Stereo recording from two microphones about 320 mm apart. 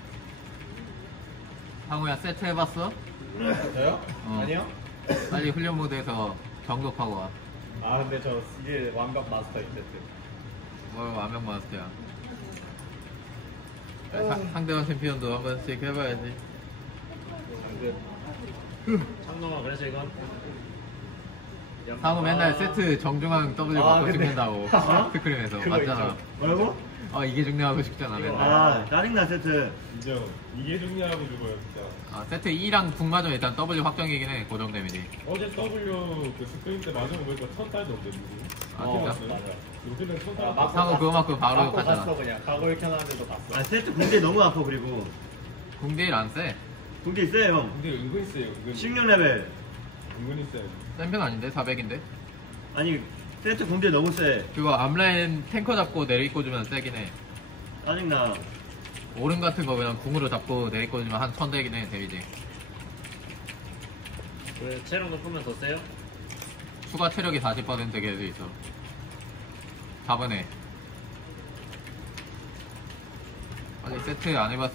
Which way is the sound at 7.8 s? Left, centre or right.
Right.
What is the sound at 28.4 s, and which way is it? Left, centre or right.
A man's voice, right.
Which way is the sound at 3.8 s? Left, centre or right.
Right.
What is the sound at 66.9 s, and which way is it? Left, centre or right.
Speech, centre.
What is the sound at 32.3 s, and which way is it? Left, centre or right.
Speech, centre.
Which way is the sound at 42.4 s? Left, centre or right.
Right.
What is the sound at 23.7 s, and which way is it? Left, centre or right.
A man's voice, right.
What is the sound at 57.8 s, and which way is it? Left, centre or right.
Speech, right.